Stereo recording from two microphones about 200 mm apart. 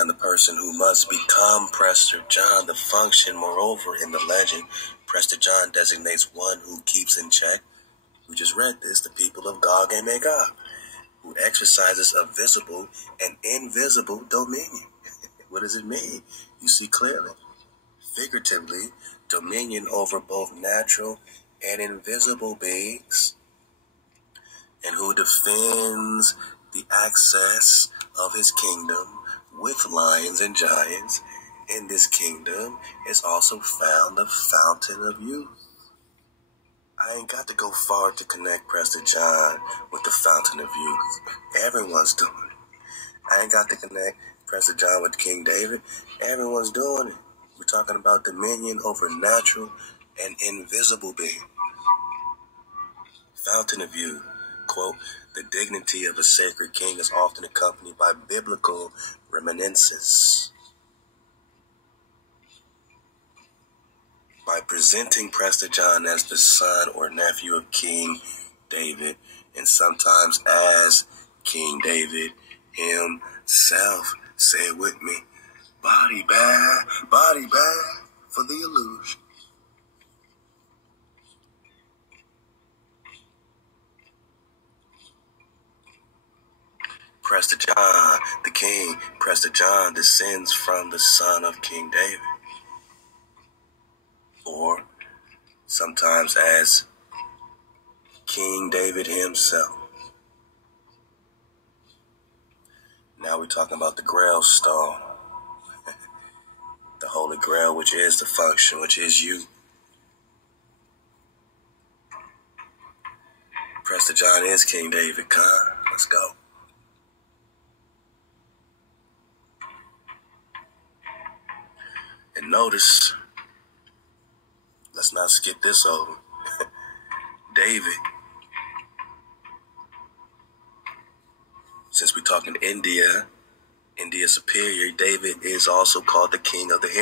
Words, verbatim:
And the person who must become Prester John, the function, moreover, in the legend, Prester John designates one who keeps in check, we just read this, the people of Gog and Magog, who exercises a visible and invisible dominion. What does it mean? You see clearly. Figuratively, dominion over both natural and invisible beings, and who defends the access of his kingdom with lions and giants. In this kingdom is also found the fountain of youth. I ain't got to go far to connect Prester John with the fountain of youth. Everyone's doing it. I ain't got to connect Prester John with King David. Everyone's doing it. We're talking about dominion over natural and invisible being. Fountain of youth. Quote, the dignity of a sacred king is often accompanied by biblical reminiscences. By presenting Prester John as the son or nephew of King David, and sometimes as King David himself. Say it with me. Body bag, body bag for the illusion. Prester John, the king, Prester John descends from the son of King David. Or sometimes as King David himself. Now we're talking about the Grail Stone. The Holy Grail, which is the function, which is you. Prester John is King David, Khan. Let's go. And notice, let's not skip this over. David, since we're talking India, India Superior, David is also called the king of the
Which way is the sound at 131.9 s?
45° left (ahead or behind).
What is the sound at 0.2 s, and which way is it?
Speech, 30° left (ahead or behind).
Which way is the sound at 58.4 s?
20° left (ahead or behind).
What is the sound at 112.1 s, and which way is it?
Tick-tock, 45° left (ahead or behind).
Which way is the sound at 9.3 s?
35° left (ahead or behind).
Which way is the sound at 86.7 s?
40° left (ahead or behind).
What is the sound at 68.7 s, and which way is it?
Speech, 35° left (ahead or behind).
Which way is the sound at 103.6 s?
25° left (ahead or behind).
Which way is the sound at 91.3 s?
45° left (ahead or behind).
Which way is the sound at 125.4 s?
40° left (ahead or behind).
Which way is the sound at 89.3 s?
45° left (ahead or behind).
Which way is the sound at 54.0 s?
40° left (ahead or behind).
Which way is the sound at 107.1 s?
40° left (ahead or behind).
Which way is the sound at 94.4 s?
40° left (ahead or behind).